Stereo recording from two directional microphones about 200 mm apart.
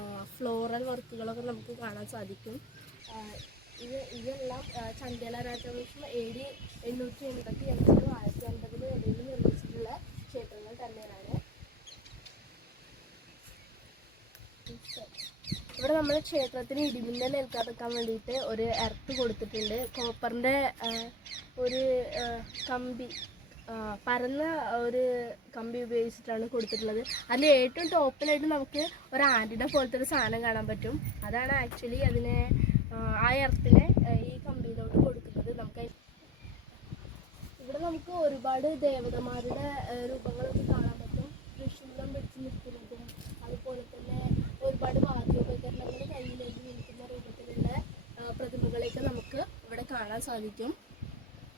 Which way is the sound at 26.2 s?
30° left (ahead or behind).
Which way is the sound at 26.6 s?
50° left (ahead or behind).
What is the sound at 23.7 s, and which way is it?
Speech, 15° left (ahead or behind).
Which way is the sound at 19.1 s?
50° left (ahead or behind).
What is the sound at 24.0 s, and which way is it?
Speech, 25° left (ahead or behind).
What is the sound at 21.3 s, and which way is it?
Speech, 55° left (ahead or behind).